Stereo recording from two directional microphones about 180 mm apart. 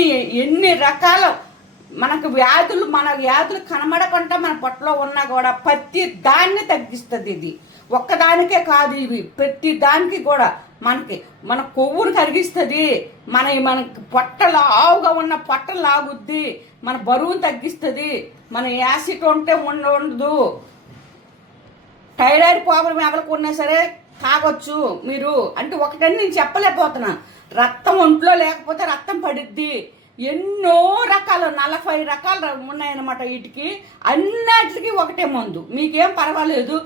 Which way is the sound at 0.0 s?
20° left (ahead or behind).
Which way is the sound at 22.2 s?
20° right (ahead or behind).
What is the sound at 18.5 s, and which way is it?
A woman's voice, 20° left (ahead or behind).